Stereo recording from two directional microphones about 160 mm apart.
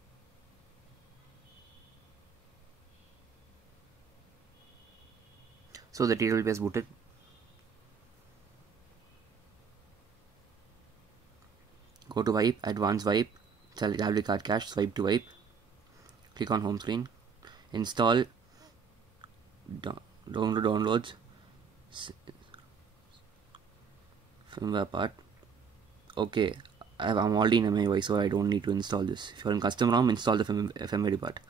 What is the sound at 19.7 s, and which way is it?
Speech, 30° right (ahead or behind).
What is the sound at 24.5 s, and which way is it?
Speech, 30° right (ahead or behind).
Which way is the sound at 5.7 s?
20° right (ahead or behind).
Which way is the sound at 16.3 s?
25° right (ahead or behind).